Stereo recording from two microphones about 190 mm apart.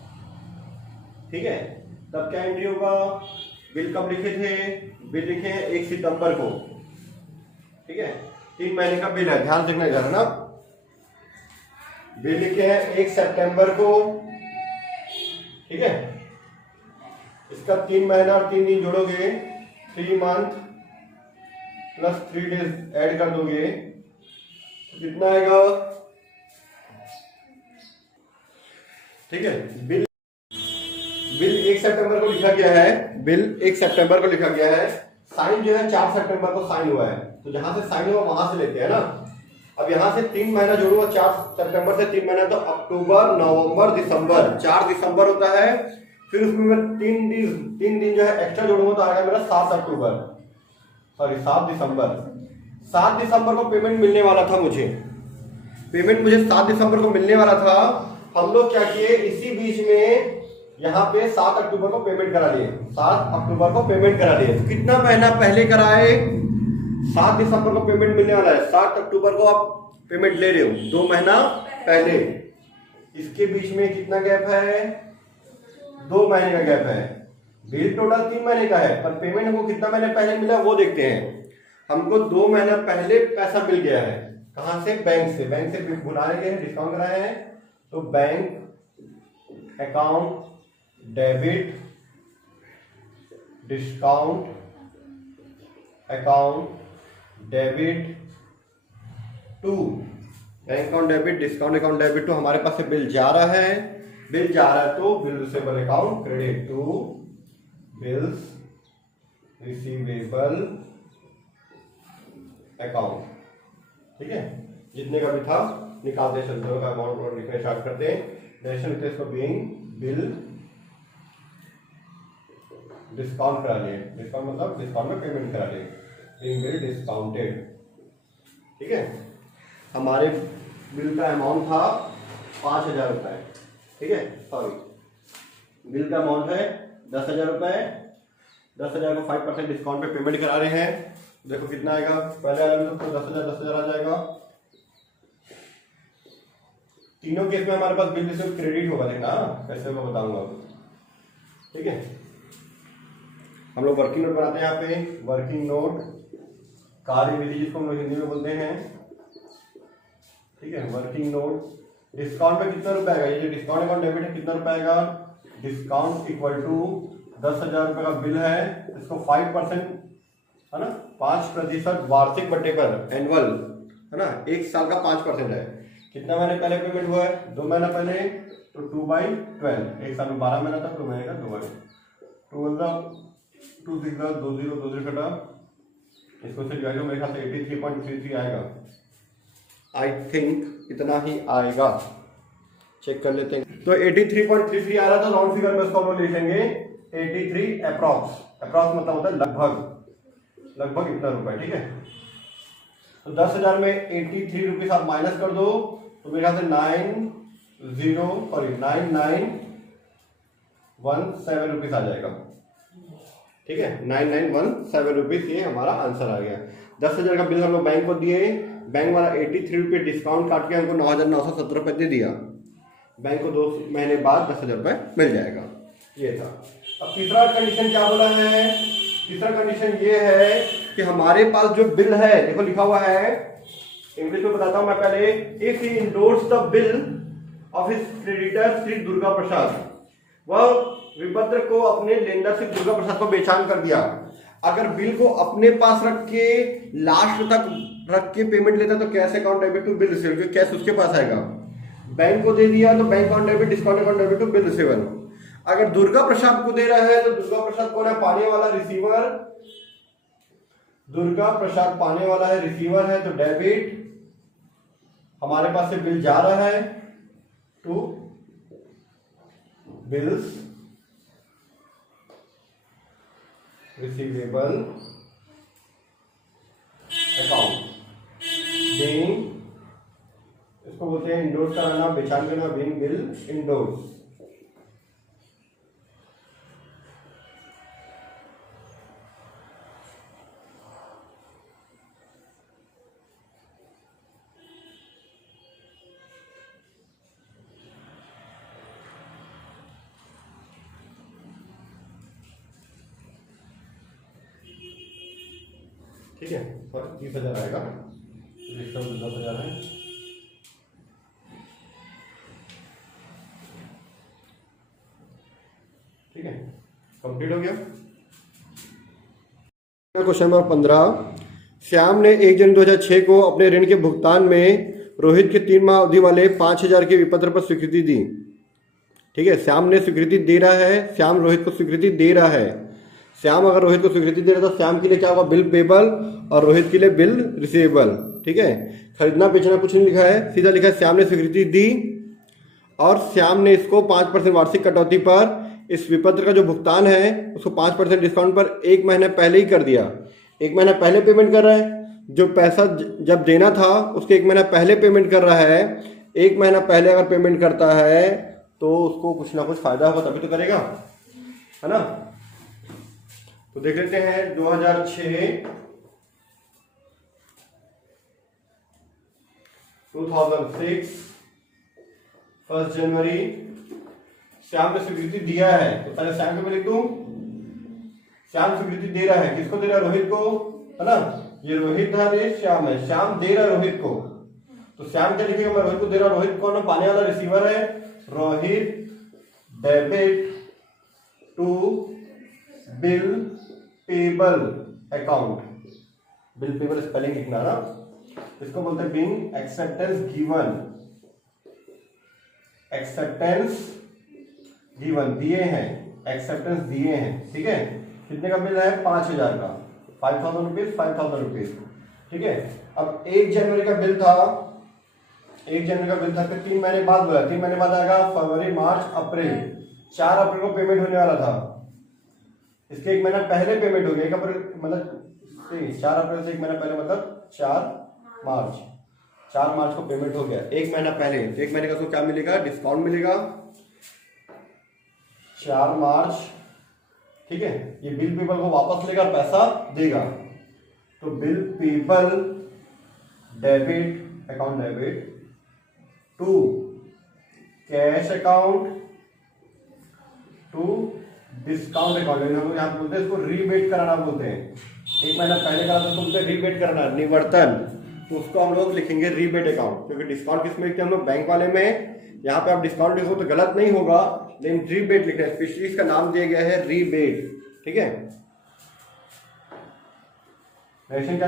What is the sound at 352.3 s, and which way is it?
A man's voice, 40° left (ahead or behind).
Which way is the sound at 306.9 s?
45° left (ahead or behind).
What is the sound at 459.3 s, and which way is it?
A man's voice, 40° left (ahead or behind).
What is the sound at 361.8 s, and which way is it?
Speech, 5° right (ahead or behind).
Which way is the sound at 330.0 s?
35° left (ahead or behind).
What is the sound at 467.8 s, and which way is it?
Speech, 40° left (ahead or behind).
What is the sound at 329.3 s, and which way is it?
A man's voice, 35° left (ahead or behind).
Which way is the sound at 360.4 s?
40° left (ahead or behind).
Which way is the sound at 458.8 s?
65° left (ahead or behind).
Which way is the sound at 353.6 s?
35° left (ahead or behind).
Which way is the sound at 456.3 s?
40° left (ahead or behind).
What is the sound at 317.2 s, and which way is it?
A man's voice, 40° left (ahead or behind).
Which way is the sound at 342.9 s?
40° left (ahead or behind).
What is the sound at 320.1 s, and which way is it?
A man's voice, 35° left (ahead or behind).